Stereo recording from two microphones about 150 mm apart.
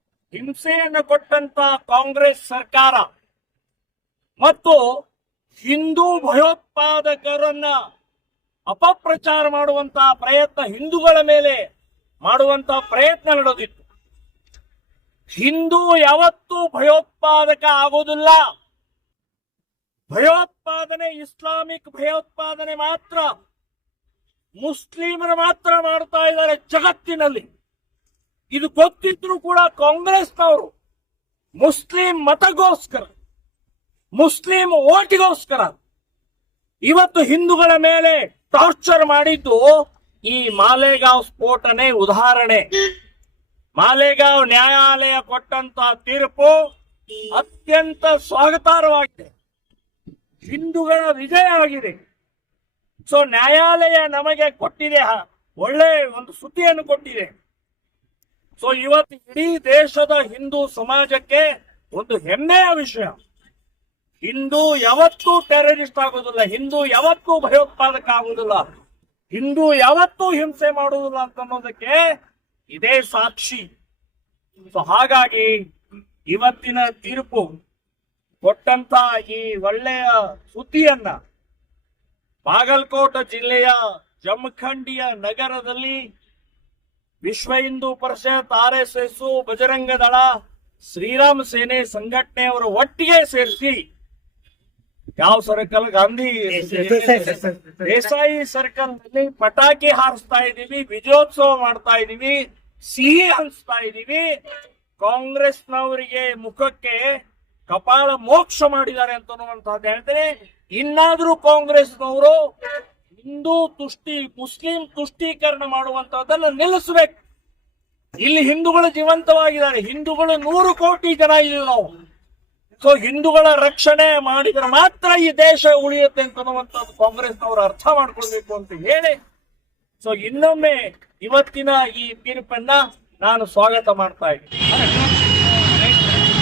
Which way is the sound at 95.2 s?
30° right (ahead or behind).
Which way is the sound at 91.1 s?
30° right (ahead or behind).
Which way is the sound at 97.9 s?
25° right (ahead or behind).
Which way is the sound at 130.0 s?
30° right (ahead or behind).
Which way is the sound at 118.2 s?
30° right (ahead or behind).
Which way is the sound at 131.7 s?
30° right (ahead or behind).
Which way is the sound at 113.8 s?
30° right (ahead or behind).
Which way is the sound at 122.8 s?
30° right (ahead or behind).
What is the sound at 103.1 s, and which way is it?
Speech, 25° right (ahead or behind).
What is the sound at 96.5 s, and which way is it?
Speech, 70° right (ahead or behind).